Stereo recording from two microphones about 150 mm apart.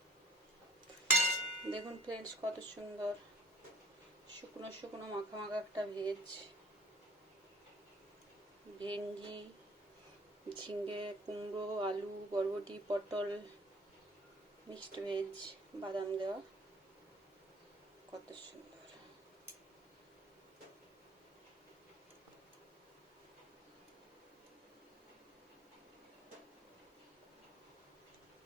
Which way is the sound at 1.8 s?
25° right (ahead or behind).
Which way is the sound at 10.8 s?
35° right (ahead or behind).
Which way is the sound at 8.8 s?
30° right (ahead or behind).